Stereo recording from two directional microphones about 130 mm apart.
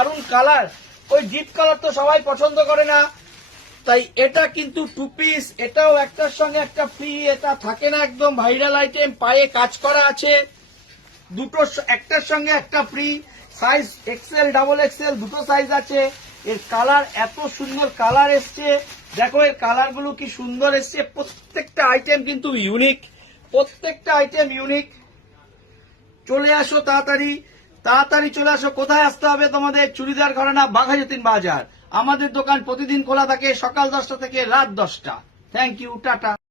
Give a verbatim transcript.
দারুণ কালার, ওই deep colour তো সবাই পছন্দ করে না, তাই এটা কিন্তু টু পিস, এটাও একটার সঙ্গে একটা ফ্রি, এটা থাকে না, একদম ভাইরাল আইটেম, পায়ে কাজ করা আছে, দুটো একটার সঙ্গে একটা free, size XL double XL দুটো সাইজ আছে। এর কালার এত সুন্দর কালার এসছে, দেখো এর কালার গুলো কি সুন্দর এসছে, প্রত্যেকটা আইটেম কিন্তু ইউনিক, প্রত্যেকটা আইটেম ইউনিক। চলে আসো তাড়াতাড়ি তাড়াতাড়ি চলে আসো। কোথায় আসতে হবে তোমাদের? চুড়িদার ঘরানা, বাঘাযতীন বাজার। আমাদের দোকান প্রতিদিন খোলা থাকে সকাল দশটা থেকে রাত দশটা। Thank you, tata.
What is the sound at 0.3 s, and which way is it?
Speech, 30° left (ahead or behind).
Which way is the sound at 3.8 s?
40° left (ahead or behind).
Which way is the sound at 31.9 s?
40° left (ahead or behind).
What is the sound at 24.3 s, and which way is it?
Speech, 25° left (ahead or behind).